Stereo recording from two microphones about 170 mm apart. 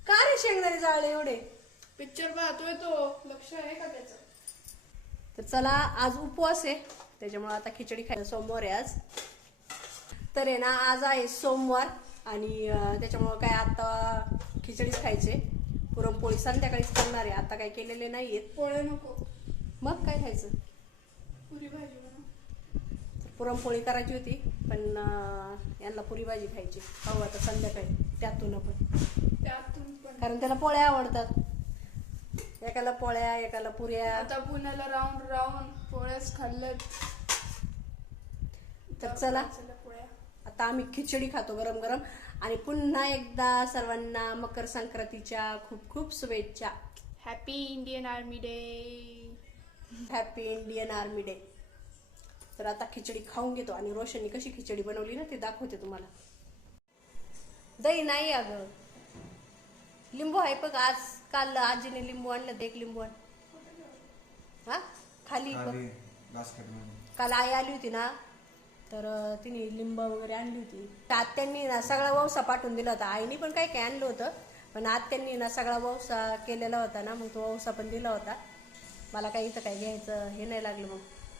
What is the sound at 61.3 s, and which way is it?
A woman's voice, 5° left (ahead or behind).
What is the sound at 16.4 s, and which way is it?
A woman's voice, 15° left (ahead or behind).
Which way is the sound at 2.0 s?
45° left (ahead or behind).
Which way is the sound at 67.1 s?
15° left (ahead or behind).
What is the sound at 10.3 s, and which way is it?
A woman's voice, 15° left (ahead or behind).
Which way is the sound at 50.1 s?
15° left (ahead or behind).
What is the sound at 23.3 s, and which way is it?
A woman's voice, 15° left (ahead or behind).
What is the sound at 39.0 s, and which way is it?
A woman's voice, 15° left (ahead or behind).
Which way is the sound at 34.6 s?
15° right (ahead or behind).